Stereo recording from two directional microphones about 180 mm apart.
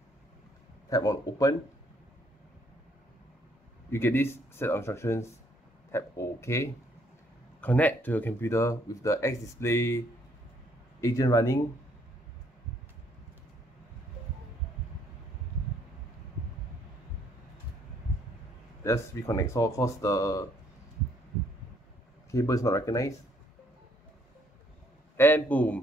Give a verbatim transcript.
tap on open. You get this set of instructions. Tap OK. Connect to your computer with the XDisplay agent running. Just reconnect. So of course the cable is not recognized. And boom,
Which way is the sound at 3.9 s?
15° left (ahead or behind).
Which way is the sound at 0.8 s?
20° left (ahead or behind).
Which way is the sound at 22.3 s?
15° left (ahead or behind).